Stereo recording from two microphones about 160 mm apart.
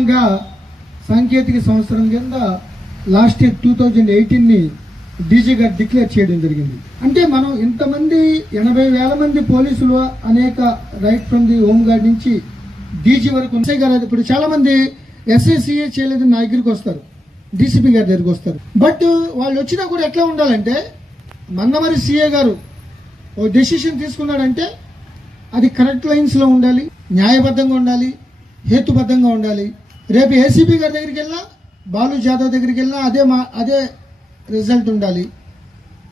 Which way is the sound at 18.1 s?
55° right (ahead or behind).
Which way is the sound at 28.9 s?
55° right (ahead or behind).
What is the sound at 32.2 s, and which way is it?
A man's voice, 55° right (ahead or behind).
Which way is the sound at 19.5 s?
Centre (ahead or behind).